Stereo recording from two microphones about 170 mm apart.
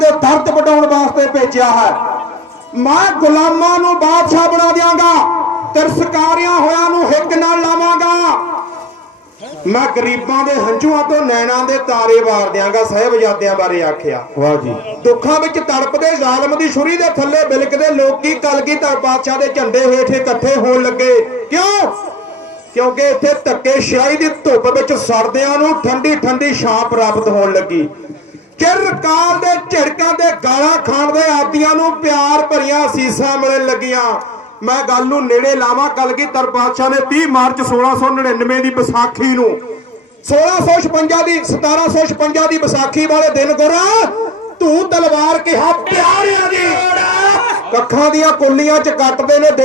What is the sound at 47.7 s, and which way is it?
A man's voice, 40° left (ahead or behind).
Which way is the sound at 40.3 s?
40° left (ahead or behind).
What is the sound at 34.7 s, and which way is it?
A man's voice, 35° left (ahead or behind).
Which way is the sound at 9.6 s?
40° left (ahead or behind).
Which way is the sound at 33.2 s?
45° left (ahead or behind).